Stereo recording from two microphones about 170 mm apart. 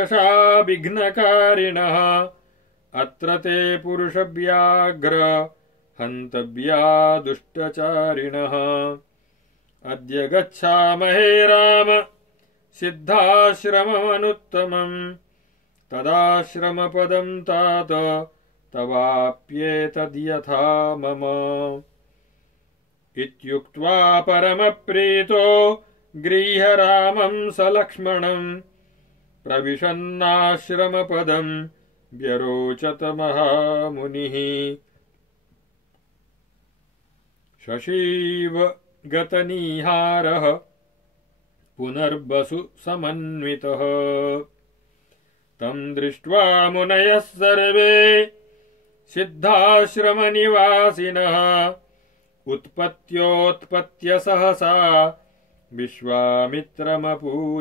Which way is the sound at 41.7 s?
50° left (ahead or behind).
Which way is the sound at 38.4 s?
50° left (ahead or behind).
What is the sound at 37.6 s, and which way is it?
Speech, 50° left (ahead or behind).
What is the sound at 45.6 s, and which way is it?
Speech, 50° left (ahead or behind).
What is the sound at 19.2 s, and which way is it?
Speech, 50° left (ahead or behind).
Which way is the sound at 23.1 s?
50° left (ahead or behind).